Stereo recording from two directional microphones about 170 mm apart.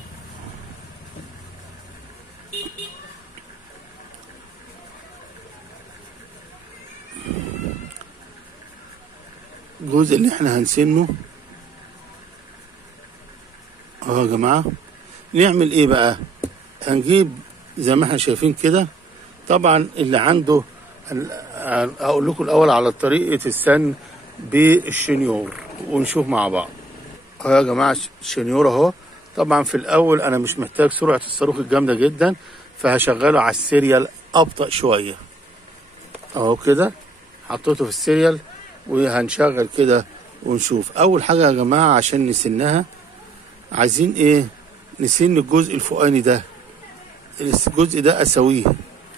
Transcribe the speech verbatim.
الجزء اللي احنا هنسنه اهو يا جماعه. نعمل ايه بقى؟ هنجيب زي ما احنا شايفين كده. طبعا اللي عنده هقول لكم الاول على طريقه السن بالشنيور ونشوف مع بعض. اهو يا جماعه الشنيور اهو. طبعا في الاول انا مش محتاج سرعه الصاروخ الجامده جدا، فهشغله على السيريال ابطأ شويه اهو كده. حطيته في السيريال وهنشغل كده ونشوف. اول حاجه يا جماعه عشان نسنها عايزين ايه؟ نسن الجزء الفوقاني ده، الجزء ده اسويه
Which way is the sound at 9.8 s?
45° right (ahead or behind).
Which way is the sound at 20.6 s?
15° right (ahead or behind).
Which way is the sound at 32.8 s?
10° right (ahead or behind).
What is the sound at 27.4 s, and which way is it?
Speech, 5° left (ahead or behind).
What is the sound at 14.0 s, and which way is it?
A man's voice, 45° right (ahead or behind).